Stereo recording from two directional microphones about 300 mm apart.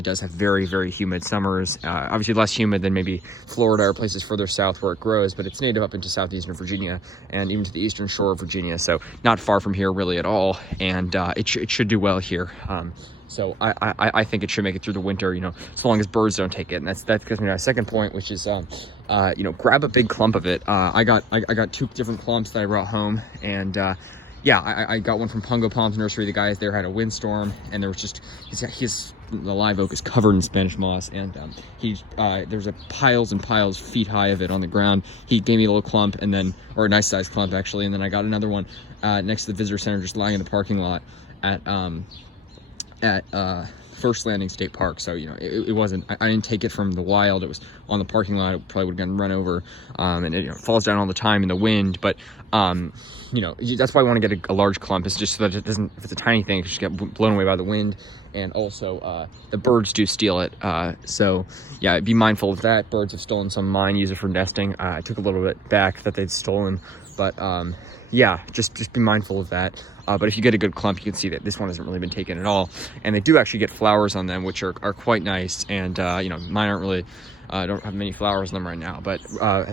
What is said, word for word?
It does have very, very humid summers. Uh, obviously less humid than maybe Florida or places further south where it grows, but it's native up into southeastern Virginia and even to the eastern shore of Virginia. So not far from here really at all. And uh, it, sh it should do well here. Um, so I, I, I think it should make it through the winter, you know, as long as birds don't take it. And that's, that gets me to my second point, which is, um, uh, you know, grab a big clump of it. Uh, I got, I, I got two different clumps that I brought home, and, uh, yeah, I, I got one from Pungo Palms Nursery. The guys there had a windstorm, and there was just, he's, he's the live oak is covered in Spanish moss, and um, he, uh, there's a piles and piles, feet high of it on the ground. He gave me a little clump, and then, or a nice sized clump actually, and then I got another one uh, next to the visitor center, just lying in the parking lot at, um, at uh, First Landing State Park. So, you know, it, it wasn't, I, I didn't take it from the wild. It was on the parking lot. It probably would have gotten run over, um, and it, you know, falls down all the time in the wind, but, um, you know, that's why I want to get a, a large clump. It's just so that it doesn't, if it's a tiny thing, it just get blown away by the wind. And also, uh, the birds do steal it. Uh, so yeah, be mindful of that. Birds have stolen some of mine, use it for nesting. Uh, I took a little bit back that they'd stolen, but, um, yeah, just, just be mindful of that. Uh, but if you get a good clump, you can see that this one hasn't really been taken at all. And they do actually get flowers on them, which are, are quite nice. And, uh, you know, mine aren't really, uh, don't have many flowers on them right now, but, uh,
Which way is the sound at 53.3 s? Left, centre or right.
Centre.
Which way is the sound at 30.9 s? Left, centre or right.
Left.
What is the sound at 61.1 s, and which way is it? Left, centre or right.
Speech, centre.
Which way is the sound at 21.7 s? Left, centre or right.
Centre.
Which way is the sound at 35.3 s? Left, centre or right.
Left.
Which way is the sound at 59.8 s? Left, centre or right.
Centre.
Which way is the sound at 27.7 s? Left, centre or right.
Centre.